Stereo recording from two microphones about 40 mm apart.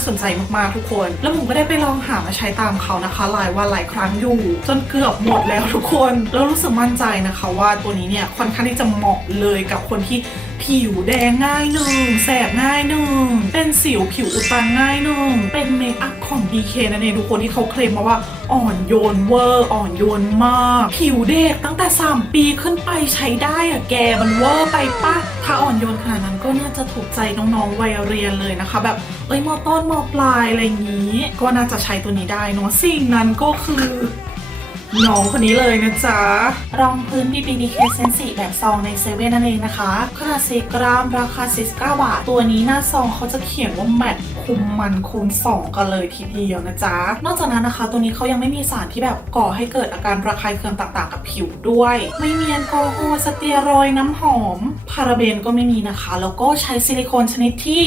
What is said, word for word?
สนใจมากๆทุกคนแล้วผมก็ได้ไปลองหามาใช้ตามเขานะคะหลายวันหลายครั้งอยู่จนเกือบหมดแล้วทุกคนแล้วรู้สึกมั่นใจนะคะว่าตัวนี้เนี่ยค่อนข้างที่จะเหมาะเลยกับคนที่ผิวแดงง่ายหนึ่งแสบง่ายหนึ่งเป็นสิวผิวอุดตันง่ายหนึ่งเป็นเมคอัพของ ดี เค นั่นเองทุกคนที่เขาเคลมมาว่าอ่อนโยนเวอร์อ่อนโยนมากผิวเด็กตั้งแต่สามปีขึ้นไปใช้ได้อะแกมันเวอร์ไปปะถ้าอ่อนโยนขนาดนั้นก็น่าจะถูกใจน้องๆวัยเรียนเลยนะคะแบบเอ้ยมอต้นมอปลายอะไรอย่างนี้ก็น่าจะใช้ตัวนี้ได้เนาะสิ่งนั้นก็คือน้องคนนี้เลยนะจ๊ะรองพื้น บี บี ดี เค Sensi แบบซองในเซเว่นนั่นเองนะคะขนาดสี่กรัมราคาสี่สิบเก้าบาทตัวนี้หน้าซองเขาจะเขียนว่าแมตต์คุมมันคูณสองกันเลยทีเดียวนะจ๊ะนอกจากนั้นนะคะตัวนี้เขายังไม่มีสารที่แบบก่อให้เกิดอาการระคายเคืองต่างๆกับผิวด้วยไม่มีแอลกอฮอล์สเตียรอยด์น้ำหอมพาราเบนก็ไม่มีนะคะแล้วก็ใช้ซิลิโคนชนิดที่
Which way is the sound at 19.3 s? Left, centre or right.
Centre.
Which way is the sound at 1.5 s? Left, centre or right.
Right.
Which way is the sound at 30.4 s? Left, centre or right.
Right.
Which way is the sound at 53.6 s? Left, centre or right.
Right.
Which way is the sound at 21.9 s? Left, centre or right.
Right.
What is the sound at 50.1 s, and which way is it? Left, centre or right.
A woman's voice, right.